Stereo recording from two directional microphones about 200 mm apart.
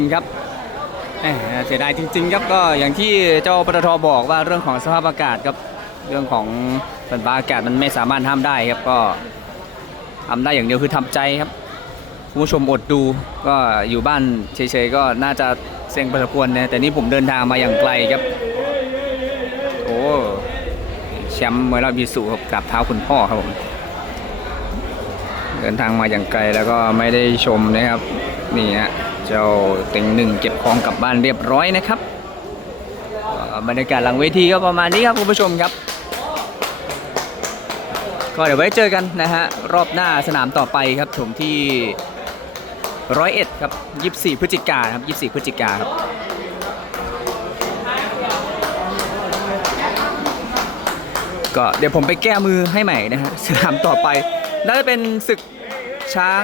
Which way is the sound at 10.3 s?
15° left (ahead or behind).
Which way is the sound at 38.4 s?
Centre (ahead or behind).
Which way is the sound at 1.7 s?
15° left (ahead or behind).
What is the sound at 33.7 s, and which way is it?
Speech, centre (ahead or behind).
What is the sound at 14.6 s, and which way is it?
Speech, 15° left (ahead or behind).